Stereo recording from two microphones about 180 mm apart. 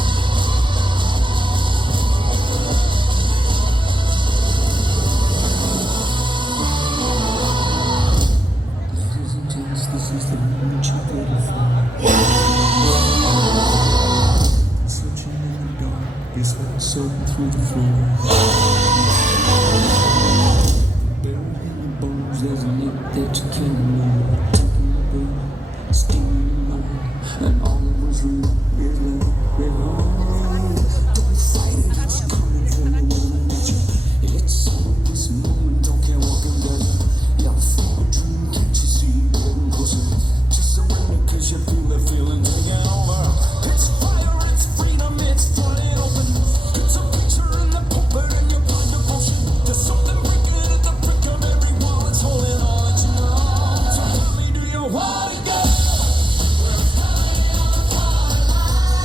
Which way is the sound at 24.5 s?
40° right (ahead or behind).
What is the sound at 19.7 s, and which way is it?
Music, 40° right (ahead or behind).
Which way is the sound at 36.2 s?
25° right (ahead or behind).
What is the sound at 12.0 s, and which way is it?
Music, 45° right (ahead or behind).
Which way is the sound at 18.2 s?
35° right (ahead or behind).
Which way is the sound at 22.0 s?
35° right (ahead or behind).